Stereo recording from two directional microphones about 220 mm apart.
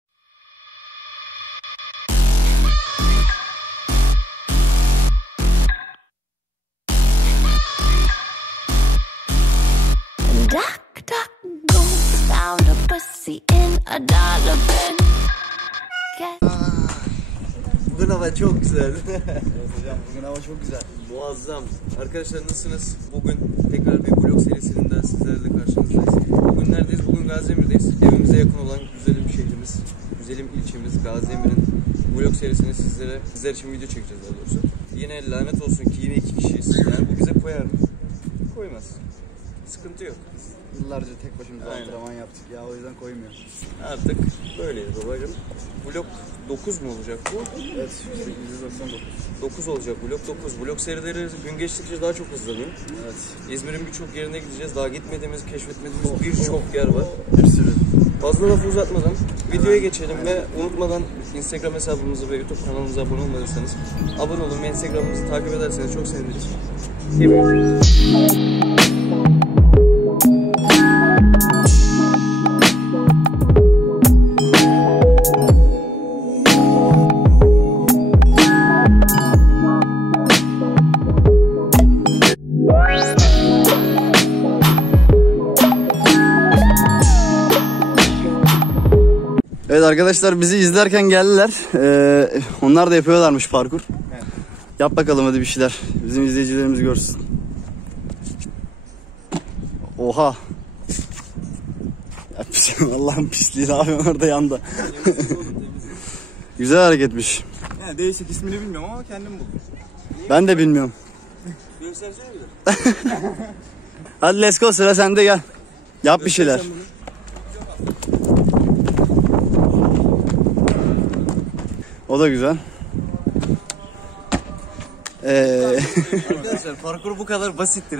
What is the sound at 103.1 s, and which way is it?
Speech, 5° left (ahead or behind).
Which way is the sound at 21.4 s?
10° left (ahead or behind).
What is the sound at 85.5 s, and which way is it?
Music, centre (ahead or behind).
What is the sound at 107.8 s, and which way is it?
Speech, 10° left (ahead or behind).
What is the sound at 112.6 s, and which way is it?
A man's voice, centre (ahead or behind).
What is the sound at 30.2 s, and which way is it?
Speech, centre (ahead or behind).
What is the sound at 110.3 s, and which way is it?
Speech, centre (ahead or behind).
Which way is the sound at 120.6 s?
5° left (ahead or behind).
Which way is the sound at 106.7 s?
5° left (ahead or behind).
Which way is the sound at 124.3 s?
Centre (ahead or behind).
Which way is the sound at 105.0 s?
20° left (ahead or behind).